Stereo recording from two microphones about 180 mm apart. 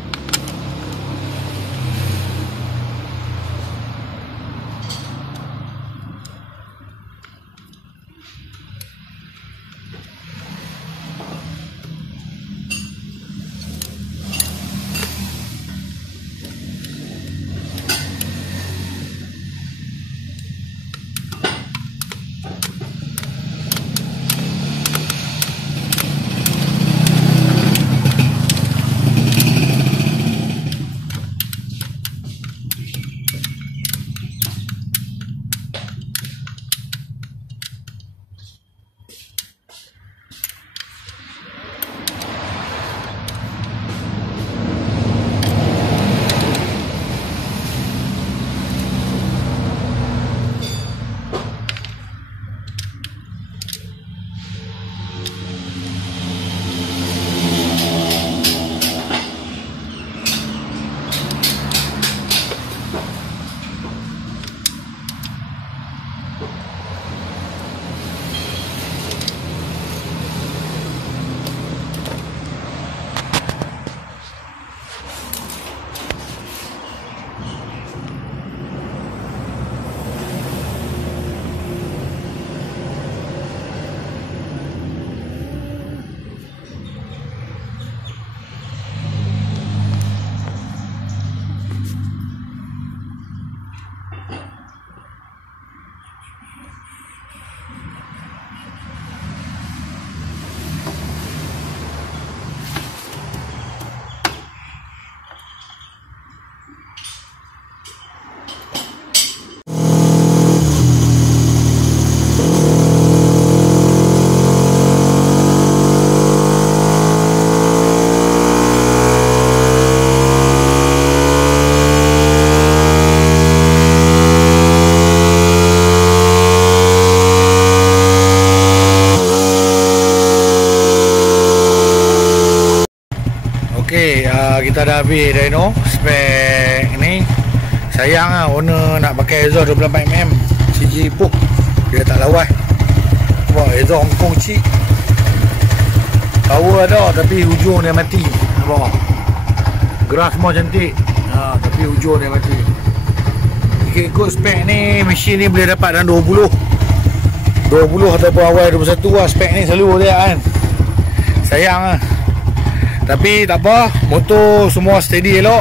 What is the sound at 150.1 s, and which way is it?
Speech, 15° left (ahead or behind).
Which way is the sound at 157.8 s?
10° left (ahead or behind).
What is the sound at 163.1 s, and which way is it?
Speech, 5° right (ahead or behind).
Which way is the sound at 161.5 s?
5° right (ahead or behind).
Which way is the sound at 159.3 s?
20° right (ahead or behind).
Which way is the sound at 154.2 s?
15° left (ahead or behind).